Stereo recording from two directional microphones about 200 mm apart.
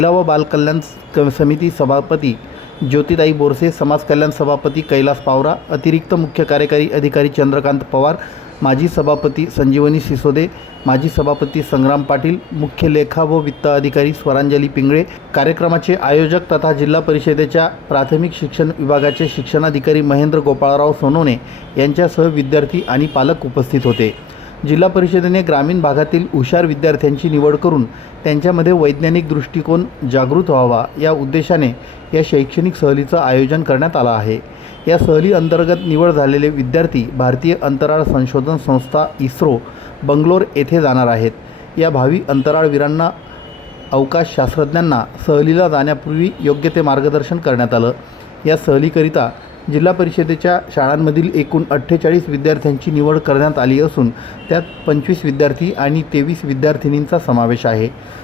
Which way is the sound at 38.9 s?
30° left (ahead or behind).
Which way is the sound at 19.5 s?
30° left (ahead or behind).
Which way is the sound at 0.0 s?
30° left (ahead or behind).